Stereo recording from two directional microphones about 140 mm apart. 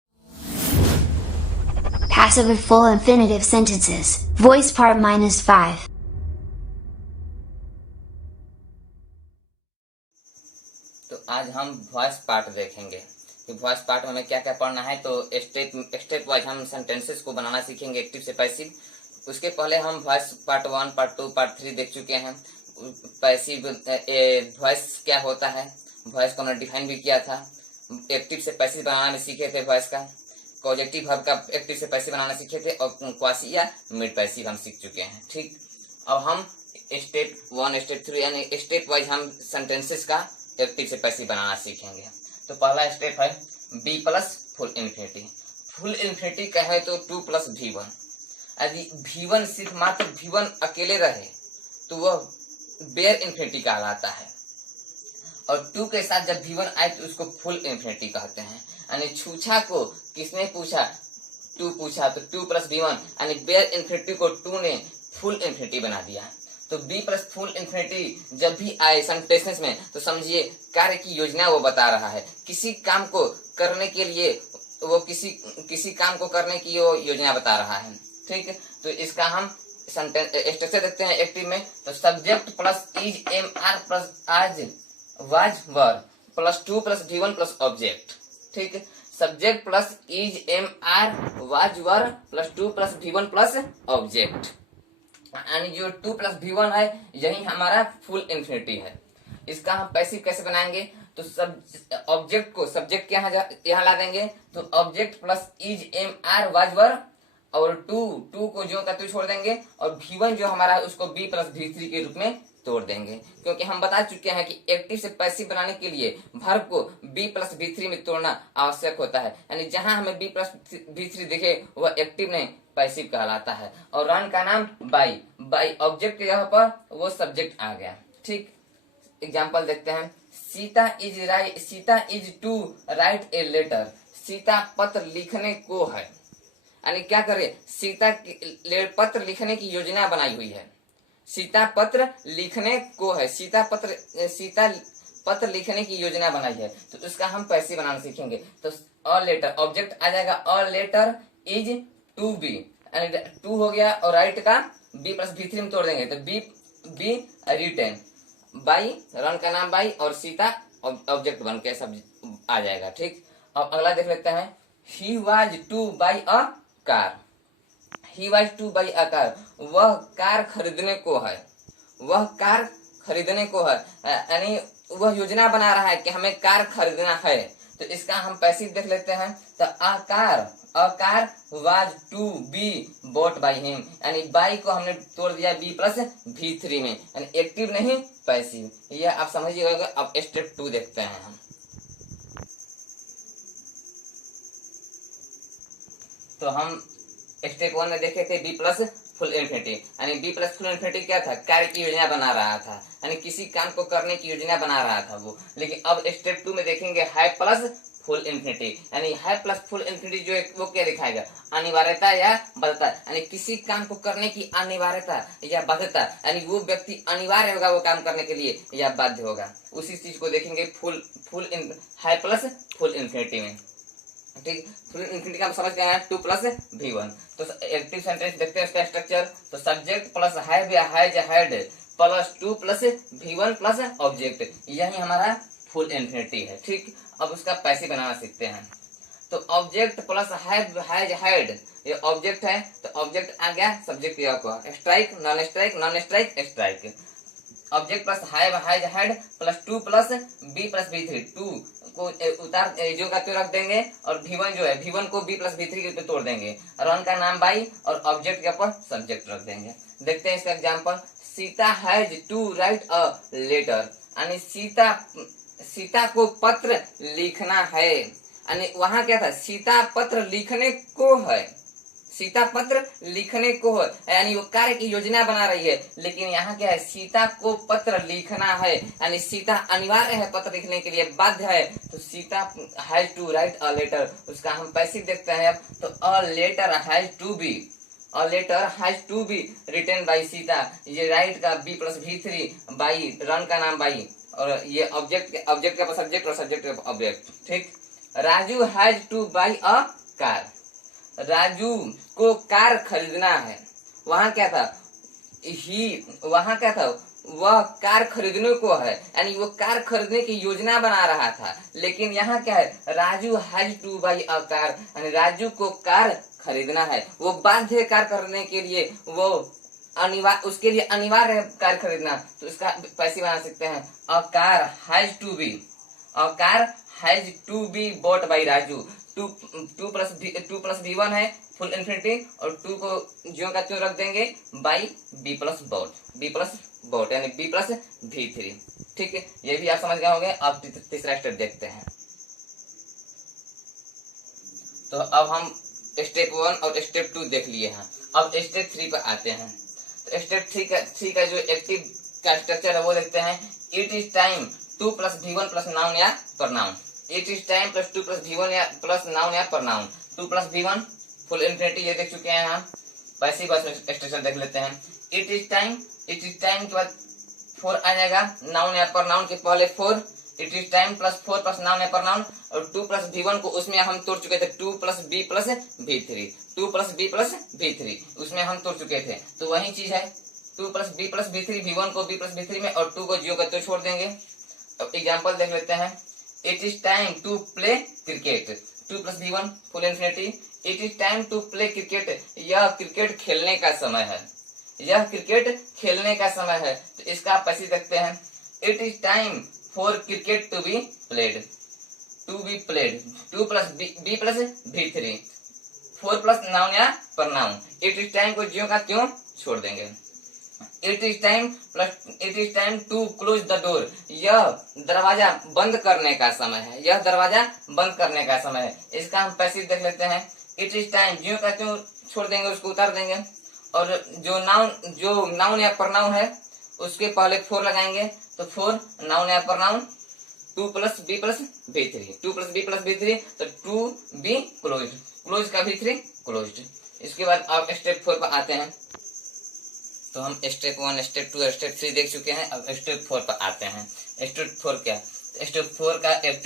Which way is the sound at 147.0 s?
30° left (ahead or behind).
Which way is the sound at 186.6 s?
40° left (ahead or behind).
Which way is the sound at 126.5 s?
35° left (ahead or behind).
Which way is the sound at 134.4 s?
40° left (ahead or behind).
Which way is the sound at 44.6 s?
30° left (ahead or behind).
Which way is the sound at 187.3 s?
30° left (ahead or behind).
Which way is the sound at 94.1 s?
45° left (ahead or behind).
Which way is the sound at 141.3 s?
45° left (ahead or behind).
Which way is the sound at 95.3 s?
30° left (ahead or behind).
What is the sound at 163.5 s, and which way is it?
Speech, 30° left (ahead or behind).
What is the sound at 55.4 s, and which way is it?
Speech, 25° left (ahead or behind).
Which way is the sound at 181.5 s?
30° left (ahead or behind).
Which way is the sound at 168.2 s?
35° left (ahead or behind).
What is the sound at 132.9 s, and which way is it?
Speech, 30° left (ahead or behind).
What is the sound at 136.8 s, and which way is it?
A woman's voice, 45° left (ahead or behind).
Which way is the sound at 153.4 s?
30° left (ahead or behind).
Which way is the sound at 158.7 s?
45° left (ahead or behind).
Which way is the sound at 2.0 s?
Centre (ahead or behind).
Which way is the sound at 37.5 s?
40° left (ahead or behind).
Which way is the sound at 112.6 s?
40° left (ahead or behind).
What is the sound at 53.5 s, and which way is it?
Speech, 30° left (ahead or behind).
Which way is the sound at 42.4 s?
20° left (ahead or behind).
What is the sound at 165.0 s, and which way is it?
Speech, 25° left (ahead or behind).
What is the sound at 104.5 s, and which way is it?
Speech, 30° left (ahead or behind).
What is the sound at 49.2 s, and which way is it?
Speech, 20° left (ahead or behind).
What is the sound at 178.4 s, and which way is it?
Speech, 25° left (ahead or behind).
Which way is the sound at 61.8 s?
30° left (ahead or behind).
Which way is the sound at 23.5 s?
35° left (ahead or behind).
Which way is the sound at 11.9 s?
35° left (ahead or behind).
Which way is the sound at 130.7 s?
30° left (ahead or behind).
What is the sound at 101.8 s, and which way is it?
Speech, 35° left (ahead or behind).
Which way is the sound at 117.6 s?
45° left (ahead or behind).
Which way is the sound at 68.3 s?
30° left (ahead or behind).